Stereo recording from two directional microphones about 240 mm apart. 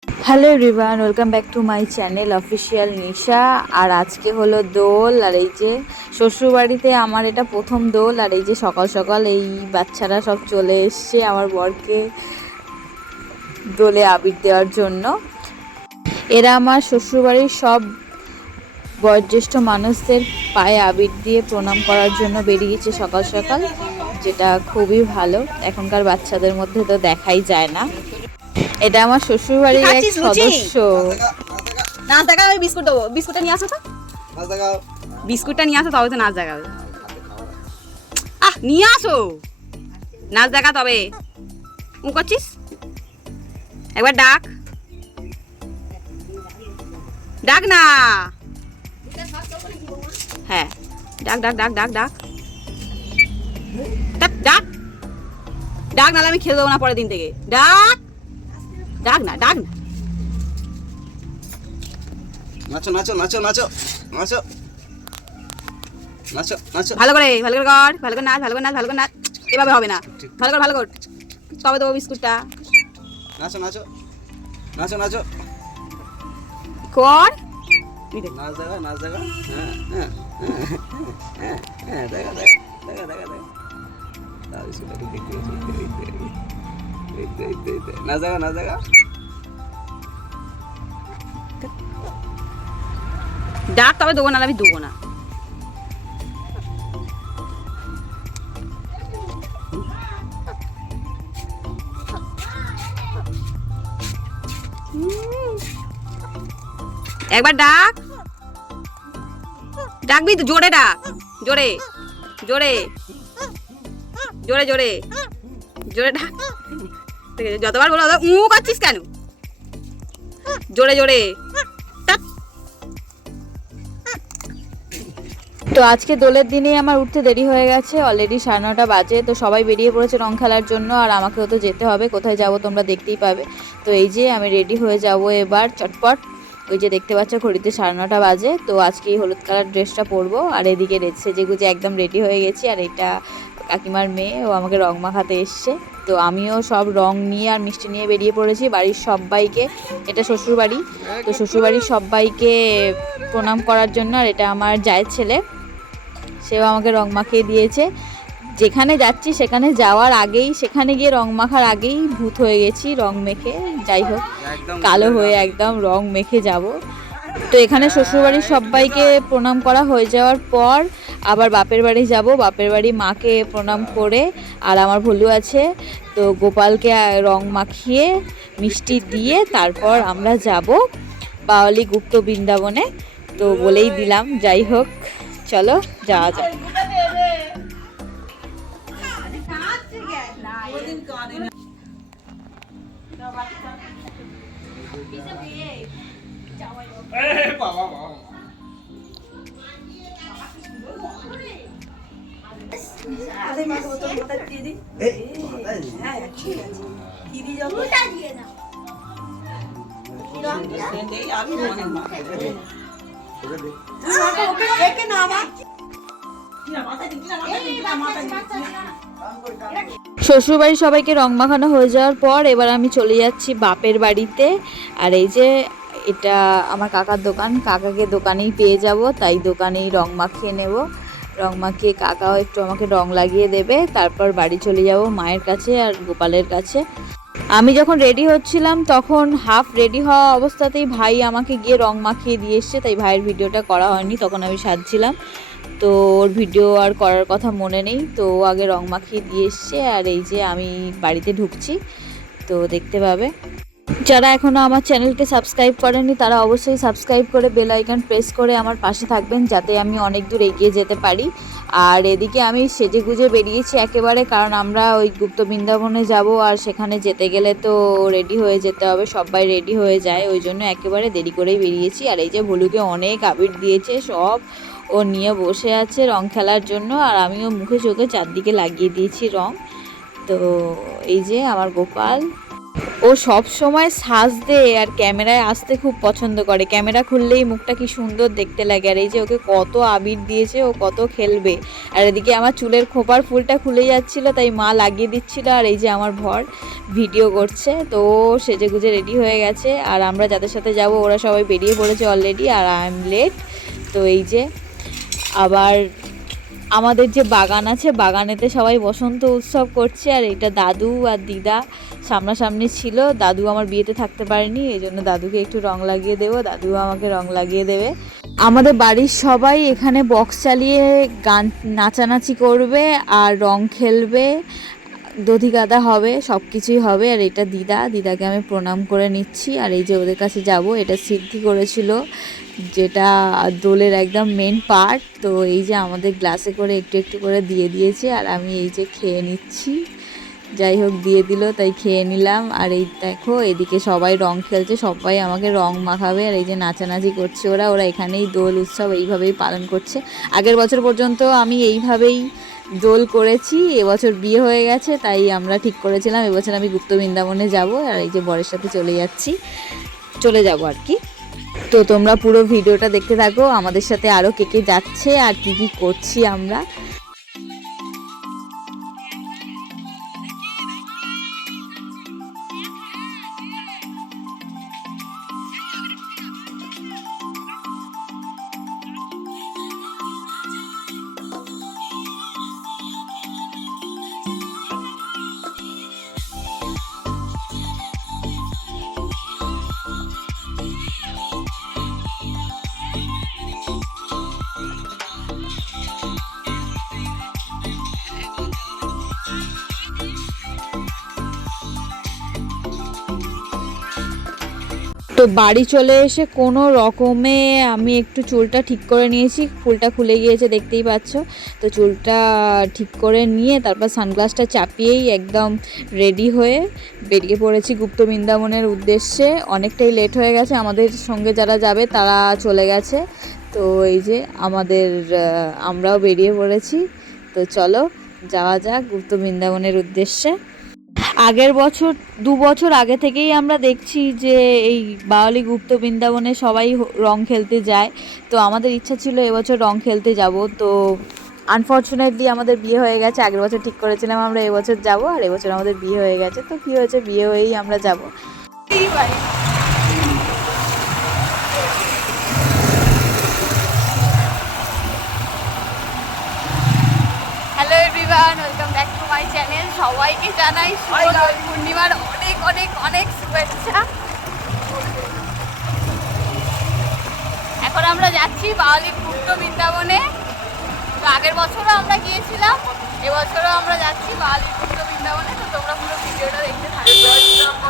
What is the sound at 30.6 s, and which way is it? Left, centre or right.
Speech, centre.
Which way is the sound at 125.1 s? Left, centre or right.
Centre.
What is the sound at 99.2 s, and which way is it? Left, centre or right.
Music, centre.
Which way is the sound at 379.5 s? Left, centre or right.
Centre.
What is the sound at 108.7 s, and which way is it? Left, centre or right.
Music, centre.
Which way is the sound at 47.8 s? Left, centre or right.
Centre.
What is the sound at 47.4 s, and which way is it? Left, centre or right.
Speech, centre.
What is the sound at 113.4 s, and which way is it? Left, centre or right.
Music, centre.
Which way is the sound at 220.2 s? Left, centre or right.
Centre.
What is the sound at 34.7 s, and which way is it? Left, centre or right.
Music, centre.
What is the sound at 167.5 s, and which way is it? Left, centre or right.
Speech, right.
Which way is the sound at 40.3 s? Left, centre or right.
Centre.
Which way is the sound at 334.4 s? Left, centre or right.
Centre.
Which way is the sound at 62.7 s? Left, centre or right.
Right.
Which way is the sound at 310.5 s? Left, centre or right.
Right.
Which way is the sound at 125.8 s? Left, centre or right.
Centre.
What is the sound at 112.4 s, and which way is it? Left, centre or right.
Speech, centre.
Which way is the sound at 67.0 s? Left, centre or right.
Centre.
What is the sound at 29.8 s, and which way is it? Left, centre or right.
Speech, centre.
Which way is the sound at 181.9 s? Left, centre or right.
Centre.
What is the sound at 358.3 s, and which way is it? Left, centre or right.
Speech, centre.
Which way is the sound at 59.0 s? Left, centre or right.
Centre.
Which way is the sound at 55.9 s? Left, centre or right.
Centre.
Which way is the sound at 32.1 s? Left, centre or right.
Centre.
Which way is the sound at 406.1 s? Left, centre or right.
Centre.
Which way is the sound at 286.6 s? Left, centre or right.
Right.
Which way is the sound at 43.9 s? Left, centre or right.
Centre.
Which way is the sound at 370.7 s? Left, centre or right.
Right.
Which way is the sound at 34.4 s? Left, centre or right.
Right.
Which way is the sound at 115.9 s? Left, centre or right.
Centre.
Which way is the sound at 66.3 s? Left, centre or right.
Right.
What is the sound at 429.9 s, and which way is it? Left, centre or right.
Speech, right.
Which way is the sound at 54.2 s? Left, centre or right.
Centre.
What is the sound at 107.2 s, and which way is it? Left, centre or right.
Speech, centre.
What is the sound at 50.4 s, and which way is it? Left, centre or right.
Music, centre.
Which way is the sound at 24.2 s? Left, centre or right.
Centre.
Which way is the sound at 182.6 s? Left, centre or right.
Right.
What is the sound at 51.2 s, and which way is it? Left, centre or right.
Speech, centre.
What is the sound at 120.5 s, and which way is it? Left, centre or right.
Speech, centre.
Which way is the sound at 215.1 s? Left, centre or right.
Centre.